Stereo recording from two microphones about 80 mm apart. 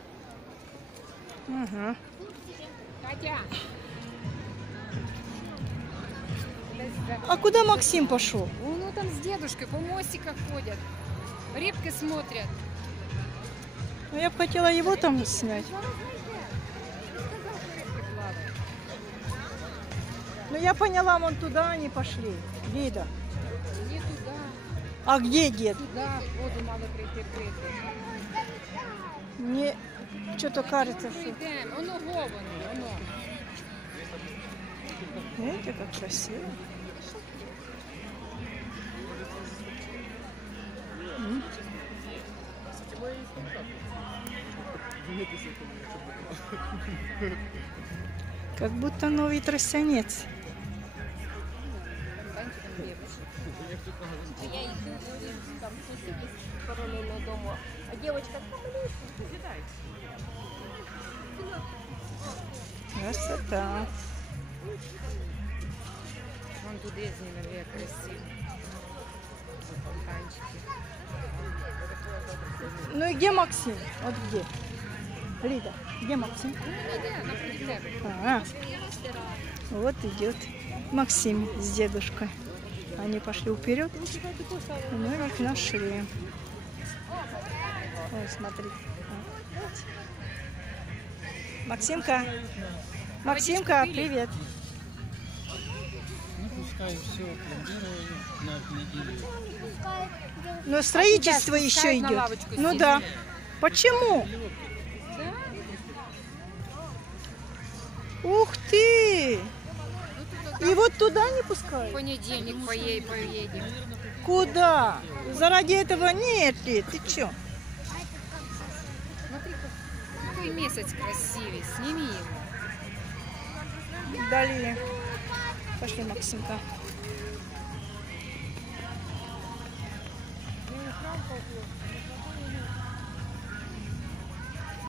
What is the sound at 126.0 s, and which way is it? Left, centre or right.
Speech, right.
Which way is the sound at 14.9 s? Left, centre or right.
Left.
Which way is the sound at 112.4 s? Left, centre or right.
Centre.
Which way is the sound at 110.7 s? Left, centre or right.
Centre.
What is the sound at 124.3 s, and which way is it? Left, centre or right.
Speech, right.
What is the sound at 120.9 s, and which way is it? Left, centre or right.
Speech, centre.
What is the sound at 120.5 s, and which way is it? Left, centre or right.
Speech, centre.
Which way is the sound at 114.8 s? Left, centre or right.
Centre.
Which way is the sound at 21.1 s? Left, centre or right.
Right.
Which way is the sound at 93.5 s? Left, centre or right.
Centre.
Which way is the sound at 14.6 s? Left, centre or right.
Left.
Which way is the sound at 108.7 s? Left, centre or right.
Centre.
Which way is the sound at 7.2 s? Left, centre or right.
Left.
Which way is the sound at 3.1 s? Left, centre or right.
Left.